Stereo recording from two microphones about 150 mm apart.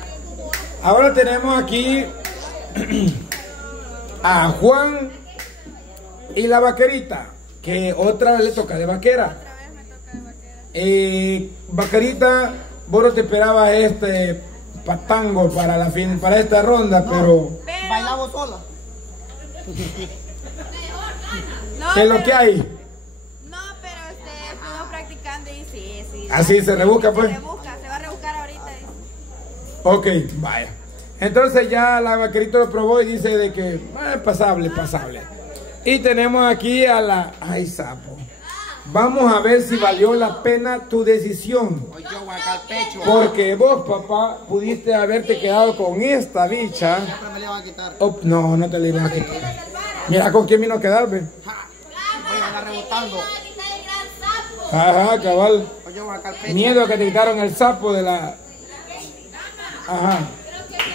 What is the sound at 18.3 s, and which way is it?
Speech, 20° left (ahead or behind).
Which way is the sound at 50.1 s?
30° left (ahead or behind).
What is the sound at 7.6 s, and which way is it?
Speech, 45° left (ahead or behind).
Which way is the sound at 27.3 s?
5° right (ahead or behind).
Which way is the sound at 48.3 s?
25° left (ahead or behind).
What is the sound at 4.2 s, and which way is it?
A man's voice, 30° left (ahead or behind).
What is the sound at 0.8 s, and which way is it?
Speech, 50° left (ahead or behind).